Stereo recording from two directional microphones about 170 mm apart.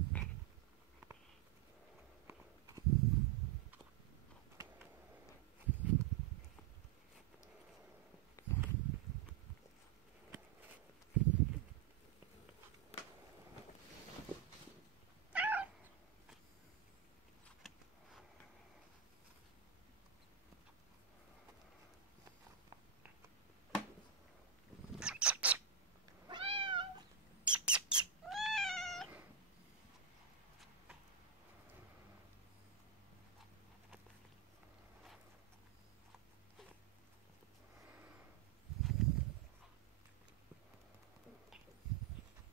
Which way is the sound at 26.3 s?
30° right (ahead or behind).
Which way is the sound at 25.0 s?
5° right (ahead or behind).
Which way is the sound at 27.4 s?
5° right (ahead or behind).